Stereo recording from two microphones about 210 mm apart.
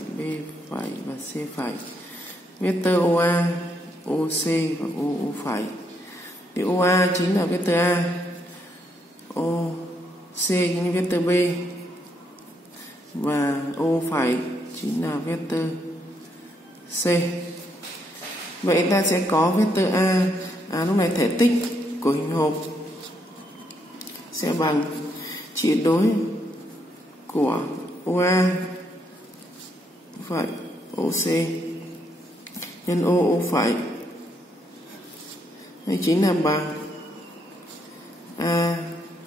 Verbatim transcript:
B phẩy và C phẩy. Vectơ o a, o xê và o u phẩy. Thì o a chính là vectơ A, o xê chính là vectơ B và o phẩy chính là vectơ C. Vậy ta sẽ có vectơ A, à, lúc này thể tích của hình hộp sẽ bằng trị đối của o a phẩy o xê nhân o o phẩy. Đây chính là bằng A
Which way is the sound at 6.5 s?
10° left (ahead or behind).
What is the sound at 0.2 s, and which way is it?
Speech, 10° left (ahead or behind).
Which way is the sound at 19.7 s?
15° left (ahead or behind).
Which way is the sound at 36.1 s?
15° left (ahead or behind).